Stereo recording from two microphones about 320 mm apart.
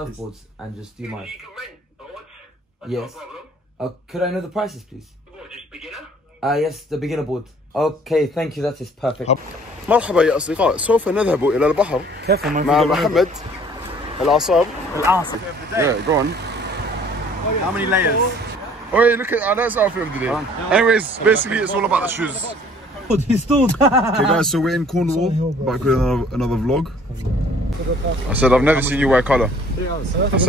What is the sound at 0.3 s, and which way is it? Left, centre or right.
Speech, centre.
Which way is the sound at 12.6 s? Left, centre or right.
Centre.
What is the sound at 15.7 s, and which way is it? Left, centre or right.
Speech, centre.